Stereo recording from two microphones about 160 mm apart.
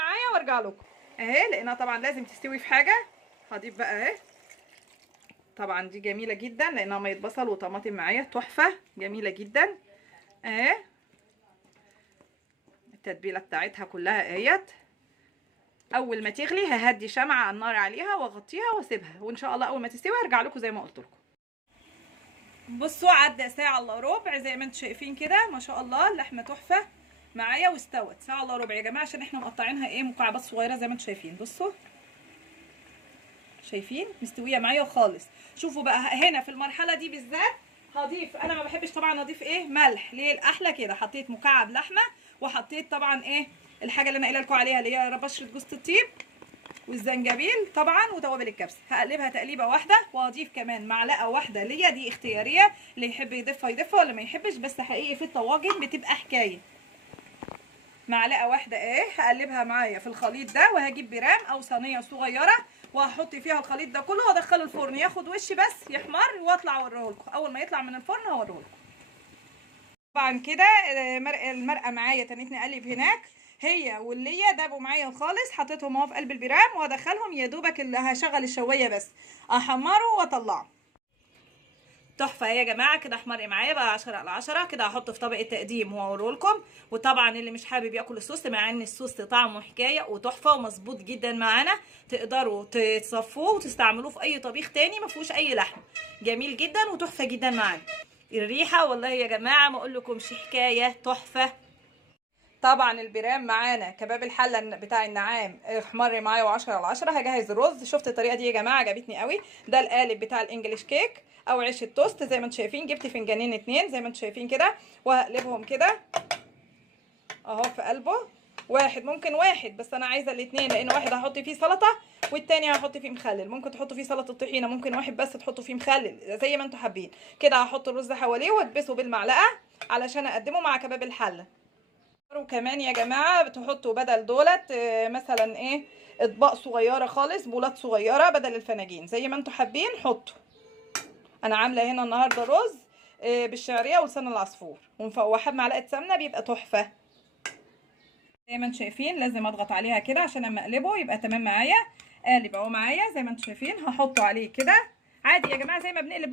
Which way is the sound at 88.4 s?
10° right (ahead or behind).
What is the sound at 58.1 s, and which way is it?
A woman's voice, 55° right (ahead or behind).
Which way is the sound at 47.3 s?
60° right (ahead or behind).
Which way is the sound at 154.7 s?
60° left (ahead or behind).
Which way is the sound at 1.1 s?
Centre (ahead or behind).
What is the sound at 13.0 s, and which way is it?
A woman's voice, centre (ahead or behind).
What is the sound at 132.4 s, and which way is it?
Speech, 5° right (ahead or behind).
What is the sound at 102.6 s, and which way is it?
A woman's voice, 20° right (ahead or behind).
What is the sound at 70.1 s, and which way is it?
A woman's voice, 15° right (ahead or behind).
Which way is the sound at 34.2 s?
60° right (ahead or behind).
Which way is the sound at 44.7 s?
50° right (ahead or behind).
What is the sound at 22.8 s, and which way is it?
A woman's voice, 70° right (ahead or behind).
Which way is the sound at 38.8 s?
50° right (ahead or behind).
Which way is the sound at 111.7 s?
Centre (ahead or behind).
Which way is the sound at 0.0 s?
10° right (ahead or behind).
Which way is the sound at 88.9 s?
20° right (ahead or behind).